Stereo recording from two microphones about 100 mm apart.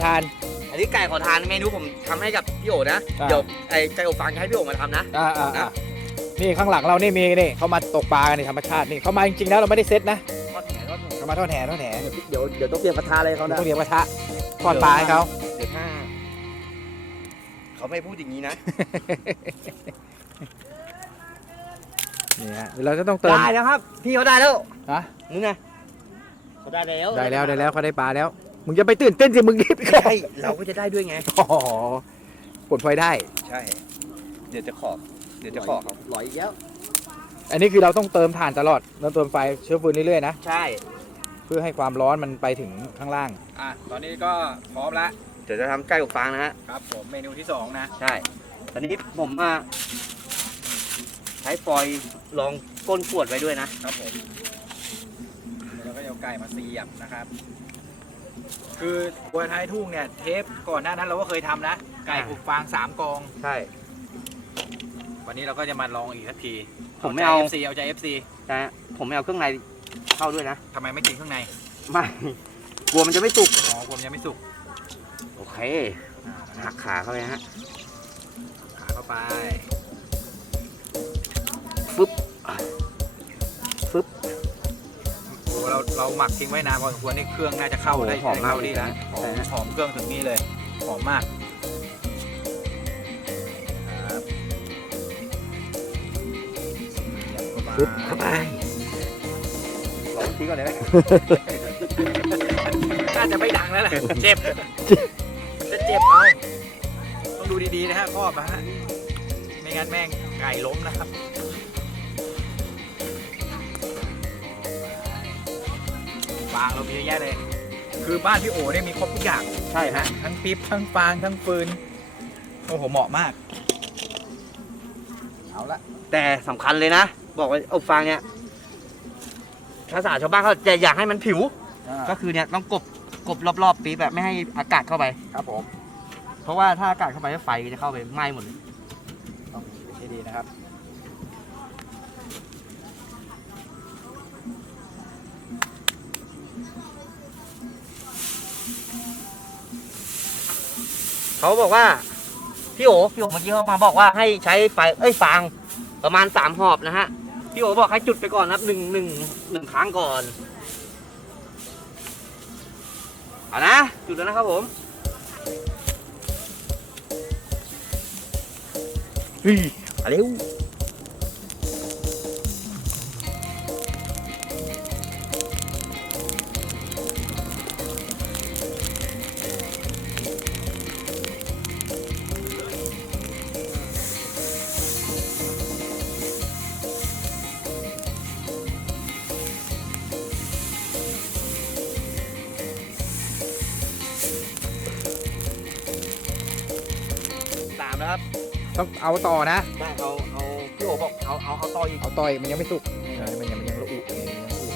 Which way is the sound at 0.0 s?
Centre (ahead or behind).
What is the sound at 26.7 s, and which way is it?
Speech, 55° left (ahead or behind).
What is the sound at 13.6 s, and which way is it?
Speech, centre (ahead or behind).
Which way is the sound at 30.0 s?
30° right (ahead or behind).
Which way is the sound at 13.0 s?
30° right (ahead or behind).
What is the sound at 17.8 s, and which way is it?
Speech, 10° right (ahead or behind).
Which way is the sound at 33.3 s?
15° right (ahead or behind).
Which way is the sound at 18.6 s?
5° left (ahead or behind).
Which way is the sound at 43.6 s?
15° right (ahead or behind).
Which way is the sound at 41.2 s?
Centre (ahead or behind).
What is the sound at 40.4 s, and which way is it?
Speech, 10° right (ahead or behind).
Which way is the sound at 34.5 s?
10° right (ahead or behind).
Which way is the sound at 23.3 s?
20° right (ahead or behind).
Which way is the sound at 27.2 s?
Centre (ahead or behind).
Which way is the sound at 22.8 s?
10° left (ahead or behind).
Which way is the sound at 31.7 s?
5° left (ahead or behind).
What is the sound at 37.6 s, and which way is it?
Speech, 10° left (ahead or behind).